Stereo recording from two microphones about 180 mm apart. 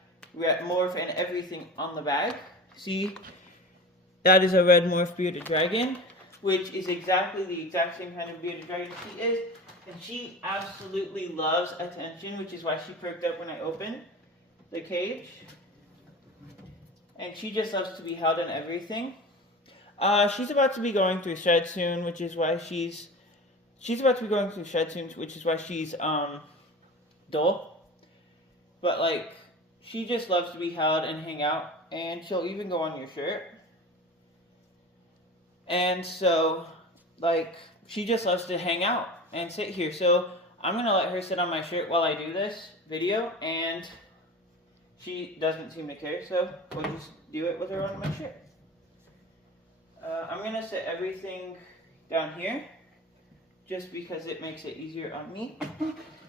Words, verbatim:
red morph and everything on the back. See, that is a red morph bearded dragon, which is exactly the exact same kind of bearded dragon she is. And she absolutely loves attention, which is why she perked up when I opened the cage. And she just loves to be held on everything. Uh, she's about to be going through shed soon, which is why she's... She's about to be going through shed soon, which is why she's, um, dull. But, like, she just loves to be held and hang out. And she'll even go on your shirt. And so, like, she just loves to hang out and sit here. So, I'm going to let her sit on my shirt while I do this video. And she doesn't seem to care, so we'll just do it with her on my shirt. Uh, I'm going to set everything down here, just because it makes it easier on me.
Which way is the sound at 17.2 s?
25° left (ahead or behind).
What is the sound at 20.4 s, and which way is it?
Speech, 40° left (ahead or behind).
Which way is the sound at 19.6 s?
35° left (ahead or behind).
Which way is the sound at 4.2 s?
55° left (ahead or behind).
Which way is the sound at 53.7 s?
15° left (ahead or behind).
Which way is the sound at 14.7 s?
15° left (ahead or behind).